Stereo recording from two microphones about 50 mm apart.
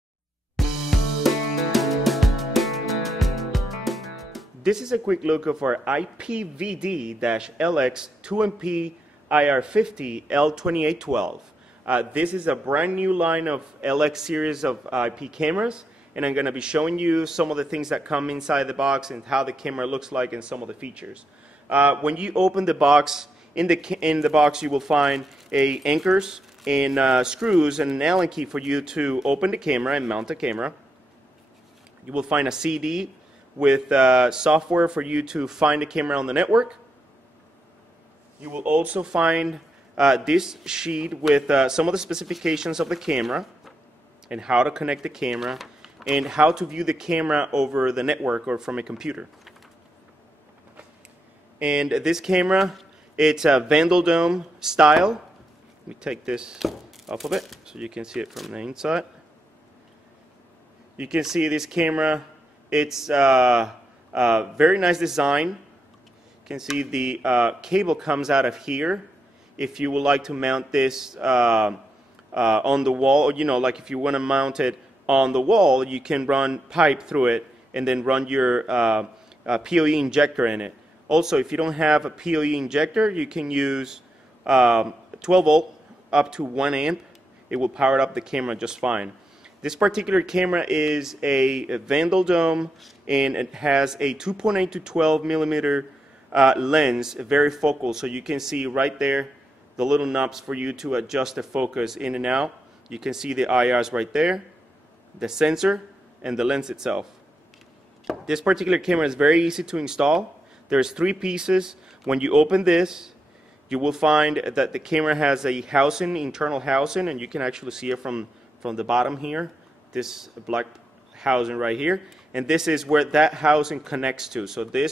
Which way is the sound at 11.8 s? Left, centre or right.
Right.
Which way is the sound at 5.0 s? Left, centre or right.
Right.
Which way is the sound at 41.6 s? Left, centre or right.
Centre.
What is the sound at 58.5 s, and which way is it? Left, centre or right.
Speech, centre.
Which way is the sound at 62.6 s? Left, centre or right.
Centre.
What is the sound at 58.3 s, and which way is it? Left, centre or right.
Speech, centre.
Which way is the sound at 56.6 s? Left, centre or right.
Centre.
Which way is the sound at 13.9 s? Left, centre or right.
Centre.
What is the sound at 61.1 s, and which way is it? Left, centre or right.
Speech, centre.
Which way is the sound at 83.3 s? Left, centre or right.
Centre.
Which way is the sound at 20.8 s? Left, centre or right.
Right.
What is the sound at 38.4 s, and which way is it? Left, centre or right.
Speech, right.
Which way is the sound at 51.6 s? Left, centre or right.
Centre.